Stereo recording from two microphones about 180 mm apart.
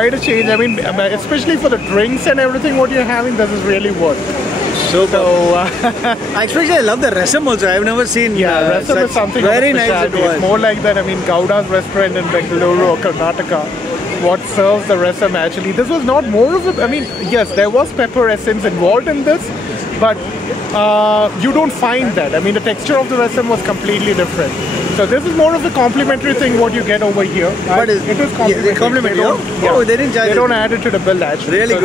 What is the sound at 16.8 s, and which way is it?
Speech, 5° left (ahead or behind).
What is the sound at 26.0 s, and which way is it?
Speech, 5° left (ahead or behind).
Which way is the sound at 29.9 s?
20° right (ahead or behind).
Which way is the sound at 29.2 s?
5° left (ahead or behind).